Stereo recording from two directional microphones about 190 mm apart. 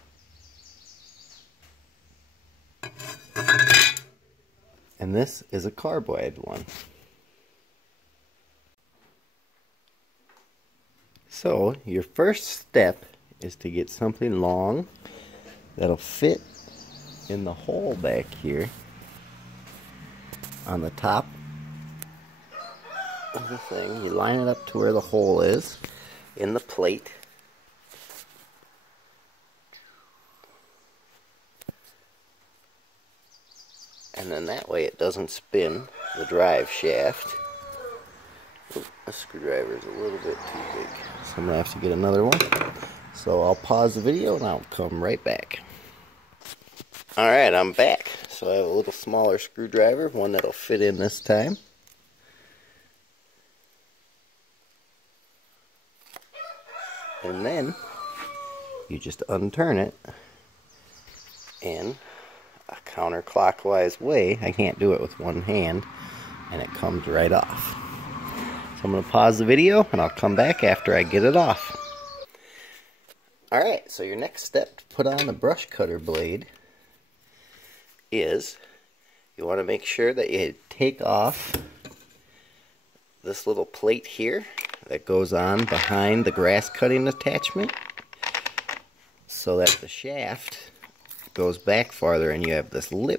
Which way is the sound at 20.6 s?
5° right (ahead or behind).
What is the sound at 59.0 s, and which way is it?
Speech, 10° right (ahead or behind).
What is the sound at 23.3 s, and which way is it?
Speech, 25° right (ahead or behind).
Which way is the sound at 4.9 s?
15° right (ahead or behind).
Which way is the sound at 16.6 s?
50° left (ahead or behind).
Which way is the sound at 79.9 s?
5° right (ahead or behind).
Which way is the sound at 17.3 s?
25° left (ahead or behind).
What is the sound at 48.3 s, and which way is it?
Speech, 40° left (ahead or behind).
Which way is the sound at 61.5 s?
10° right (ahead or behind).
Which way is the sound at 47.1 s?
Centre (ahead or behind).